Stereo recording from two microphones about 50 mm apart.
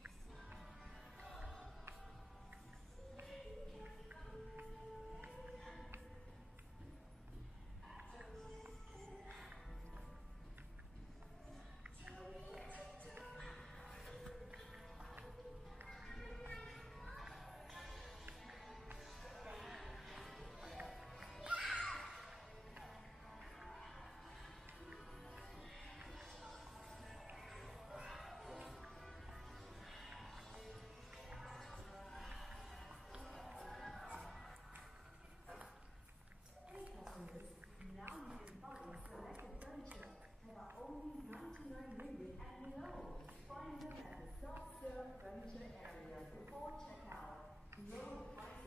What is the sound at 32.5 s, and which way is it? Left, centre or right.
Music, centre.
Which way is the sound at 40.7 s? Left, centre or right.
Centre.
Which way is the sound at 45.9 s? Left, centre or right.
Centre.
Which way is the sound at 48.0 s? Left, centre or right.
Centre.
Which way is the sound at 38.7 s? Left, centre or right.
Centre.